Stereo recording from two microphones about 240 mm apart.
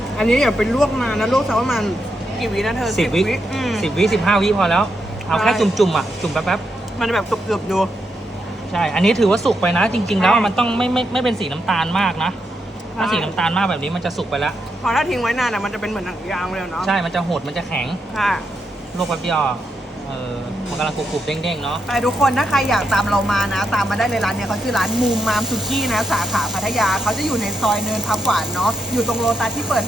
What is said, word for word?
อันนี้อย่าไปลวกนานนะลวกสักประมาณกี่วินะเธอสิบวิสิบวิสิบห้าวิพอแล้วเอาแค่จุ่มๆอ่ะจุ่มแป๊บๆมันแบบกรึบๆดูใช่อันนี้ถือว่าสุกไปนะจริงๆแล้วมันต้องไม่ไม่ไม่เป็นสีน้ำตาลมากนะถ้าสีน้ำตาลมากแบบนี้มันจะสุกไปแล้วพอถ้าทิ้งไว้นานอ่ะมันจะเป็นเหมือนหนังยางเลยเนาะใช่มันจะหดมันจะแข็งใช่ลวกแป๊บเดียวเออมันกำลังกรุบๆเด้งๆเนาะไปทุกคนถ้าใครอยากตามเรามานะตามมาได้เลยร้านเนี้ยเขาชื่อร้านมูมมามสุกี้นะสาขาพัทยาเขาจะอยู่ในซอยเนินพับหวานเนาะอยู่ตรงโลตัสที่เปิด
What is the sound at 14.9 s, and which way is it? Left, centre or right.
Speech, centre.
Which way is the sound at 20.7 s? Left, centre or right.
Centre.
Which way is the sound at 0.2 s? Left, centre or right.
Centre.